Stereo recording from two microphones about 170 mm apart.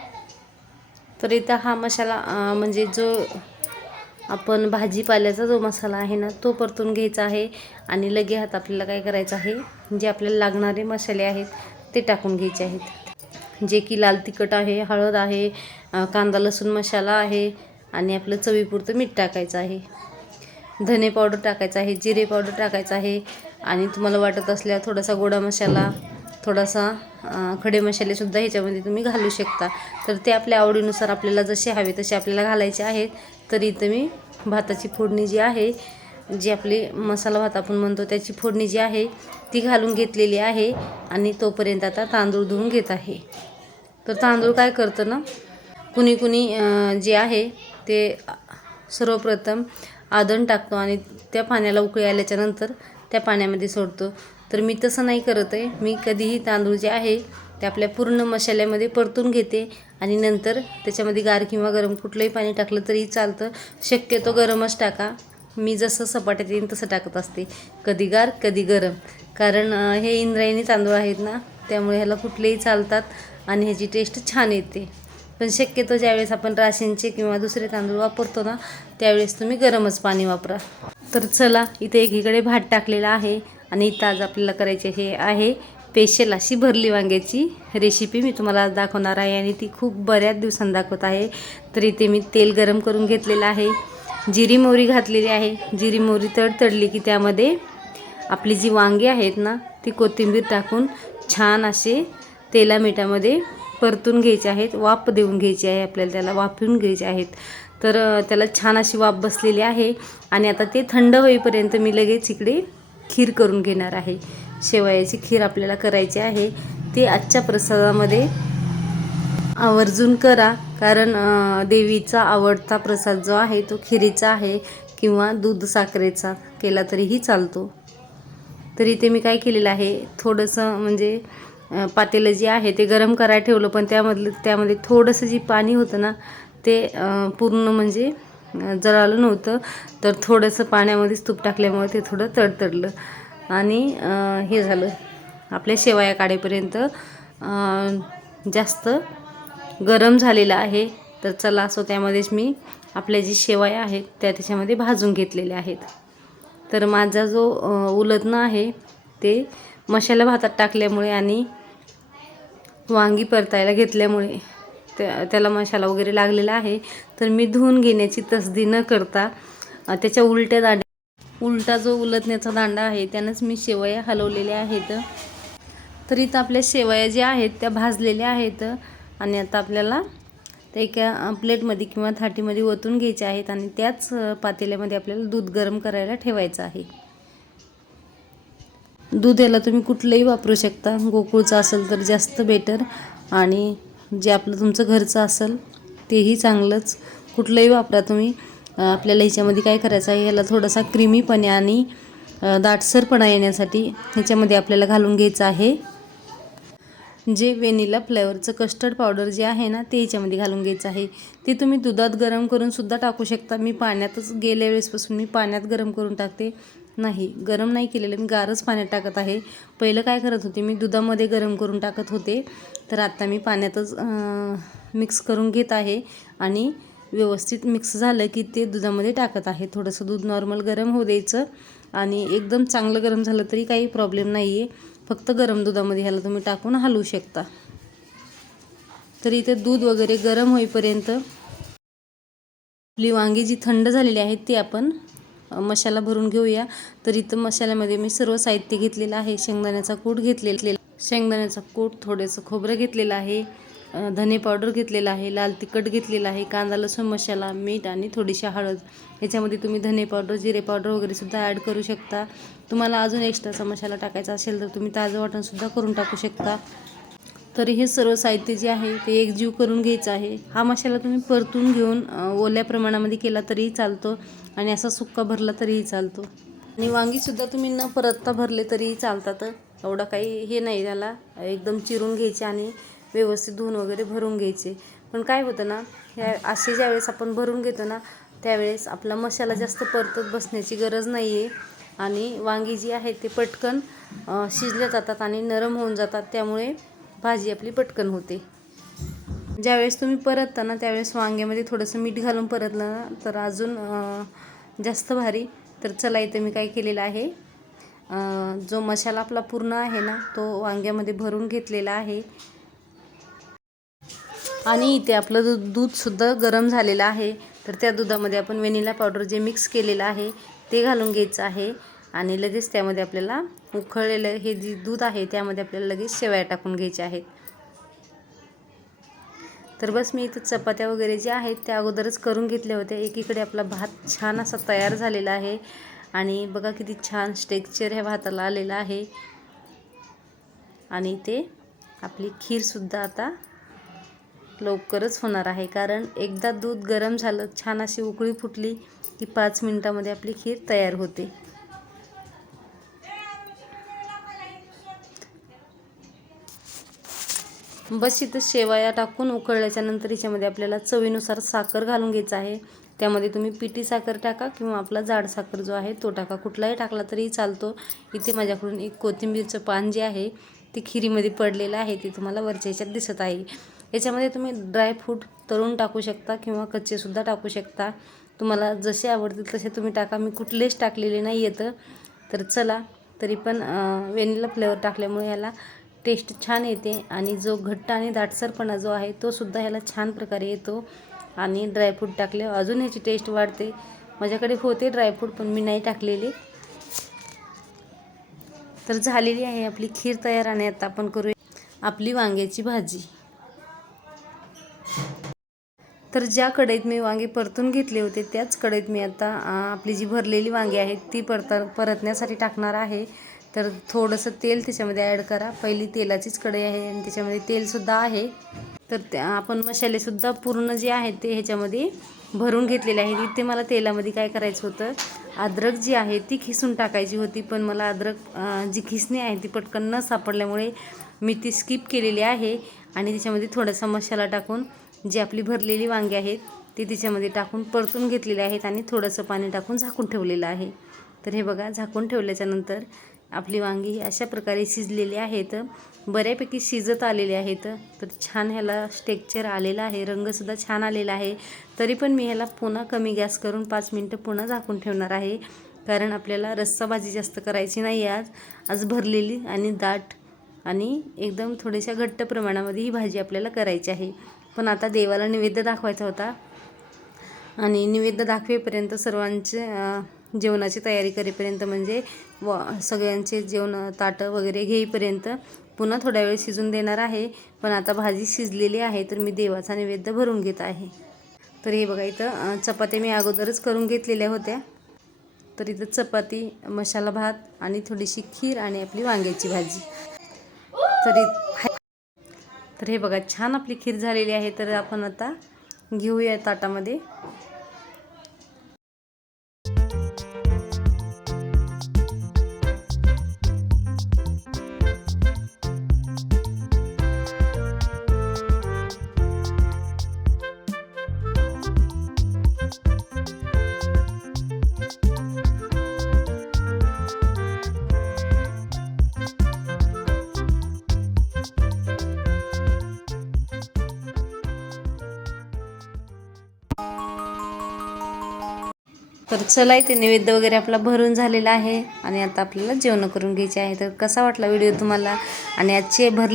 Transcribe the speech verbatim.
तर इथं हा मसाला म्हणजे जो आपण भाजीपाल्याचा जो मसाला आहे ना तो परतून घ्यायचा आहे आणि लगे हात आपल्याला काय करायचं आहे, जे आपल्याला लागणारे मसाले आहेत ते टाकून घ्यायचे आहेत, जे की लाल तिखट आहे, हळद आहे, कांदा लसूण मसाला आहे आणि आपलं चवीपुरतं मीठ टाकायचं आहे, धने पावडर टाकायचं आहे, जिरे पावडर टाकायचं आहे आणि तुम्हाला वाटत असल्यास थोडासा गोडा मसाला, थोडासा खडे मसालेसुद्धा ह्याच्यामध्ये तुम्ही घालू शकता. तर ते आपल्या आवडीनुसार आपल्याला जसे हवे तसे आपल्याला घालायचे आहेत. तर इथं मी भाताची फोडणी जी आहे, जी आपली मसाला भात आपण म्हणतो त्याची फोडणी जी आहे ती घालून घेतलेली आहे आणि तोपर्यंत आता तांदूळ धुवून घेत आहे. तर तांदूळ काय करतं ना, कुणी कुणी जे आहे ते सर्वप्रथम आदण टाकतो आणि त्या पाण्याला उकळी आल्याच्यानंतर त्या पाण्यामध्ये सोडतो. तर मी तसं नाही करत आहे. मी कधीही तांदूळ जे आहे ते आपल्या पूर्ण मसाल्यामध्ये परतून घेते आणि नंतर त्याच्यामध्ये गार किंवा गरम कुठलंही पाणी टाकलं तरी चालतं. शक्यतो गरमच टाका. मी जसं सपाट्यात येईन तसं टाकत असते, कधी गार कधी गरम, कारण हे इंद्रायणी तांदूळ आहेत ना त्यामुळे ह्याला कुठलेही चालतात आणि ह्याची टेस्ट छान येते. पण शक्यतो ज्यावेळेस आपण राशनचे किंवा दुसरे तांदूळ वापरतो ना त्यावेळेस तुम्ही गरमच पाणी वापरा. तर चला, इथे एकीकडे भात टाकलेला आहे आणि इथं आज आपल्याला करायचे हे आहे स्पेशल अशी भरली वांग्याची रेसिपी मी तुम्हाला आज दाखवणार आहे आणि ती खूप बऱ्याच दिवसांनी दाखवत आहे. तर इथे मी तेल गरम करून घेतलेलं आहे, जिरी मोहरी घातलेली आहे. जिरी मोहरी तडतडली की त्यामध्ये आपली जी वांगी आहेत ना ती कोथिंबीर टाकून छान असे तेला मिठामध्ये परतून घ्यायचे आहेत. वाफ देऊन घ्यायची आहे आपल्याला, त्याला वाफवून घ्यायचे आहेत. तर त्याला छान अशी वाफ बसलेली आहे आणि आता ते थंड होईपर्यंत मी लगेच इकडे खीर करून घेणार आहे. शेवयाची खीर आपल्याला करायची आहे. ते आजच्या प्रसादामध्ये आवर्जून करा, कारण देवीचा आवडता प्रसाद जो आहे तो खिरीचा आहे किंवा दूध साखरेचा केला तरीही चालतो. तरी ते मी काय केलेलं आहे, थोडंसं म्हणजे पातेलं जे आहे ते गरम करायला ठेवलं, पण त्यामधलं त्यामध्ये थोडंसं जे पाणी होतं ना ते पूर्ण म्हणजे जळालं नव्हतं. तर थोडंसं पाण्यामध्येच तूप टाकल्यामुळे ते थोडं तडतडलं आणि हे झालं. आपल्या शेवया काढेपर्यंत जास्त गरम झालेलं आहे. तर चला, असो त्यामध्येच मी आपल्या जी शेवया आहेत त्या त्याच्यामध्ये भाजून घेतलेल्या आहेत. तर माझा जो उलथणं आहे ते मसाला भातात टाकल्यामुळे आणि वांगी परतायला घेतल्यामुळे त्या त्याला मसाला वगैरे लागलेला आहे. तर मी धुवून घेण्याची तसदी न करता त्याच्या उलट्या दांड्या उलटा जो उलटण्याचा दांडा आहे त्यानंच मी शेवया हलवलेल्या आहेत. तर इथं आपल्या शेवया ज्या आहेत त्या भाजलेल्या आहेत आणि आता आपल्याला त्या एका प्लेटमध्ये किंवा थाटीमध्ये ओतून घ्यायच्या आहेत आणि त्याच पातेल्यामध्ये आपल्याला दूध गरम करायला ठेवायचं आहे. दूध याला तुम्ही कुठलंही वापरू शकता. गोकुळचं असेल तर जास्त बेटर आणि जे आपलं तुमचं घरचं असेल तेही चांगलंच. कुठलंही वापरा तुम्ही. आपल्याला ह्याच्यामध्ये काय करायचं आहे, याला थोडासा क्रीमीपणा आणि दाटसरपणा येण्यासाठी ह्याच्यामध्ये आपल्याला घालून घ्यायचं आहे जे व्हॅनिला फ्लेवरचं कस्टर्ड पावडर जे आहे ना ते ह्याच्यामध्ये घालून घ्यायचं आहे. ते तुम्ही दुधात गरम करून सुद्धा टाकू शकता. मी पाण्यातच गेल्या वेळेसपासून मी पाण्यात गरम करून टाकते. नाही, गरम नाही केलेलं, मी गारच पाण्यात टाकत आहे. पहिलं काय करत होते, मी दुधामध्ये गरम करून टाकत होते. तर आता मी पाण्यातच मिक्स करून घेत आहे आणि व्यवस्थित मिक्स झालं की ते दुधामध्ये टाकत आहे. थोडंसं दूध नॉर्मल गरम होऊ द्यायचं आणि एकदम चांगलं गरम झालं तरी काही प्रॉब्लेम नाही आहे. फक्त गरम दुधामध्ये ह्याला तुम्ही टाकून हलवू शकता. तर इथे दूध वगैरे गरम होईपर्यंत आपली वांगी जी थंड झालेली आहेत ती आपण मसाला भरून घेऊया. तर इथं मसाल्यामध्ये मी सर्व साहित्य घेतलेलं आहे. शेंगदाण्याचा कूट घेतलेला शेंगदाण्याचा कूट थोडंसं खोबरं घेतलेलं आहे, धने पावडर घेतलेला आहे, लाल तिखट घेतलेला आहे, कांदा लसूण मसाला, मीठ आणि थोडीशी हळद. याच्यामध्ये तुम्ही धने पावडर जिरे पावडर वगैरे सुद्धा ॲड करू शकता. तुम्हाला अजून एक्स्ट्राचा मसाला टाकायचा असेल तर तुम्ही ताजं वाटणसुद्धा करून टाकू शकता. तर हे सर्व साहित्य जे आहे ते एकजीव करून घ्यायचं आहे. हा मसाला तुम्ही परतून घेऊन ओल्या प्रमाणामध्ये केला तरीही चालतो आणि असा सुक्का भरला तरीही चालतो. आणि वांगीसुद्धा तुम्ही न परतता भरले तरी चालतात, एवढं काही हे नाही त्याला. एकदम चिरून घ्यायचे आणि व्यवस्थित धुवून वगैरे भरून घ्यायचे. पण काय होतं ना, ह्या असे ज्यावेळेस आपण भरून घेतो ना त्यावेळेस आपला मसाला जास्त परतत बसण्याची गरज नाही आहे आणि वांगी जी आहे ते पटकन शिजल्या जातात आणि नरम होऊन जातात, त्यामुळे भाजी आपली पटकन होते. ज्यावेळेस तुम्ही परतता ना त्यावेळेस वांग्यामध्ये थोडंसं मीठ घालून परतलं ना तर अजून जास्त भारी. तर चला इथे मी काय केलेलं आहे, जो मसाला आपला पूर्ण आहे ना तो वांग्यामध्ये भरून घेतलेला आहे. आणि इथे आपलं दूधसुद्धा गरम झालेलं आहे. तर त्या दुधामध्ये आपण व्हॅनिला पावडर जे मिक्स केलेलं आहे ते घालून घ्यायचं आहे. आणि लगेच त्यामध्ये आपल्याला उकळलेलं हे जे दूध आहे त्यामध्ये आपल्याला लगेच शेवया टाकून घ्यायच्या आहेत. तर बस मी इथं चपात्या वगैरे ज्या आहेत त्या अगोदरच करून घेतल्या होत्या. एकीकडे आपला भात छान असा तयार झालेला आहे आणि बघा किती छान टेक्स्चर ह्या भाताला आलेलं आहे. आणि ते आपली खीरसुद्धा आता लवकरच होणार आहे, कारण एकदा दूध गरम झालं, छान अशी उकळी फुटली की पाच मिनिटामध्ये आपली खीर तयार होते. बस इथं शेवया टाकून उकळल्याच्या नंतर याच्यामध्ये आपल्याला चवीनुसार साखर घालून घ्यायचं आहे. त्यामध्ये तुम्ही पिठी साखर टाका किंवा आपला जाड साखर जो आहे तो टाका, कुठलाही टाकला तरी चालतो. इथे माझ्याकडून एक कोथिंबीरचं पान जे आहे ते खिरीमध्ये पडलेलं आहे, ते तुम्हाला वरच्या ह्याच्यात दिसत आहे. याच्यामध्ये तुम्ही ड्रायफ्रूट तळून टाकू शकता किंवा कच्चेसुद्धा टाकू शकता, तुम्हाला जसे आवडतील तसे तुम्ही टाका. मी कुठलेच टाकलेले नाही येतं. तर चला, तरी पण व्हॅनिला फ्लेवर टाकल्यामुळे याला टेस्ट छान येते आणि जो घट्ट आणि दाटसरपणा जो आहे तो सुद्धा ह्याला छान प्रकारे येतो. आणि ड्रायफ्रूट टाकले अजून ह्याची टेस्ट वाढते. माझ्याकडे होते ड्रायफ्रूट पण मी नाही टाकलेले. तर झालेली आहे आपली खीर तयार आणि आता आपण करूया आपली वांग्याची भाजी. तर ज्या कढईत मी वांगे परतून घेतले होते त्याच कढईत मी आता आपली जी भरलेली वांगी आहेत ती परता परतण्यासाठी टाकणार आहे. तर थोडंसं तेल त्याच्यामध्ये ॲड करा. पहिली तेलाचीच कढई आहे आणि त्याच्यामध्ये तेलसुद्धा आहे. तर त्या आपण मसालेसुद्धा पूर्ण जे आहेत ते ह्याच्यामध्ये भरून घेतलेले आहे. इथे मला तेलामध्ये काय करायचं होतं, अद्रक जी आहे ती खिसून टाकायची होती, पण मला अद्रक जी खिसणी आहे ती पटकन न सापडल्यामुळे मी ती स्किप केलेली आहे. आणि त्याच्यामध्ये थोडासा मसाला टाकून जी आपली भरलेली वांगी आहेत ती त्याच्यामध्ये टाकून परतून घेतलेले आहेत आणि थोडंसं पाणी टाकून झाकून ठेवलेलं आहे. तर हे बघा, झाकून ठेवल्याच्यानंतर आपली वांगी अशा प्रकारे शिजलेली आहेत, बऱ्यापैकी शिजत आलेले आहेत. तर छान ह्याला टेक्स्चर आलेलं आहे, रंगसुद्धा छान आलेला आहे. तरी पण मी ह्याला पुन्हा कमी गॅस करून पाच मिनटं पुन्हा झाकून ठेवणार आहे, कारण आपल्याला रस्सा भाजी जास्त करायची नाही आज. आज भरलेली आणि दाट आणि एकदम थोड्याशा घट्ट प्रमाणामध्ये ही भाजी आपल्याला करायची आहे. पण आता देवाला नैवेद्य दाखवायचा होता आणि नैवेद्य दाखवेपर्यंत सर्वांचे जेवणाची तयारी करेपर्यंत, म्हणजे व सगळ्यांचे जेवण ताटं वगैरे घेईपर्यंत पुन्हा थोड्या वेळ शिजून देणार आहे. पण आता भाजी शिजलेली आहे तर मी देवाचा नैवेद्य भरून घेत आहे. तर हे बघा, इथं चपात्या मी अगोदरच करून घेतलेल्या होत्या. तर इथं चपाती, मसाला भात आणि थोडीशी खीर आणि आपली वांग्याची भाजी. तरी तर हे बघा, छान आपली खीर झालेली आहे. तर आपण आता घेऊया ताटामध्ये. तर चला, इथे नैवेद्य वगैरे आपला भरून झालेला आहे आणि आता आपल्याला जेवण करून घ्यायचे आहे. तर कसा वाटला व्हिडिओ तुम्हाला आणि आजचे भरले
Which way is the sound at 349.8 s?
10° left (ahead or behind).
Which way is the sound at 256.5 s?
10° left (ahead or behind).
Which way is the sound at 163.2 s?
10° left (ahead or behind).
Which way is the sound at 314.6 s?
25° left (ahead or behind).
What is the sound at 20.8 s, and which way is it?
A woman's voice, 5° left (ahead or behind).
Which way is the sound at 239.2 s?
20° left (ahead or behind).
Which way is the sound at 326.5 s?
10° left (ahead or behind).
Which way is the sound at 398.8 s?
10° left (ahead or behind).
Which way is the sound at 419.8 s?
10° left (ahead or behind).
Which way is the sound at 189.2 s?
20° left (ahead or behind).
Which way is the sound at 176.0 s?
15° left (ahead or behind).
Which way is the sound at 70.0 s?
5° left (ahead or behind).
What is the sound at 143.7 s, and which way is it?
A woman's voice, 10° right (ahead or behind).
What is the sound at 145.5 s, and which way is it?
A woman's voice, 10° left (ahead or behind).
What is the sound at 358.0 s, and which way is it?
A woman's voice, 10° left (ahead or behind).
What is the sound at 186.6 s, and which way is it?
A woman's voice, 15° left (ahead or behind).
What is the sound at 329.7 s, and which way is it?
A woman's voice, 10° left (ahead or behind).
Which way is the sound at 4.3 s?
10° left (ahead or behind).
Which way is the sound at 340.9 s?
10° left (ahead or behind).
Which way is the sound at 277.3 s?
30° left (ahead or behind).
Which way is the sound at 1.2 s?
5° left (ahead or behind).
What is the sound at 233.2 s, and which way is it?
Speech, 20° left (ahead or behind).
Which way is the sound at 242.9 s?
20° left (ahead or behind).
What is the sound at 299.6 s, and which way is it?
A woman's voice, 15° left (ahead or behind).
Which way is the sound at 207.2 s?
15° left (ahead or behind).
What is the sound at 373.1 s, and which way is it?
A woman's voice, 5° left (ahead or behind).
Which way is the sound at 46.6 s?
5° left (ahead or behind).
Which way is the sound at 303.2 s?
15° left (ahead or behind).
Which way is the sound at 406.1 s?
15° left (ahead or behind).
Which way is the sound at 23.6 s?
5° left (ahead or behind).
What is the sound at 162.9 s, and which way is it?
A woman's voice, 15° left (ahead or behind).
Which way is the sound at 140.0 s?
10° left (ahead or behind).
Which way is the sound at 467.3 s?
20° left (ahead or behind).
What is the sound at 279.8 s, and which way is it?
A woman's voice, 5° left (ahead or behind).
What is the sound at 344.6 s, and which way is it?
A woman's voice, 10° left (ahead or behind).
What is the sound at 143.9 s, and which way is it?
A woman's voice, 15° left (ahead or behind).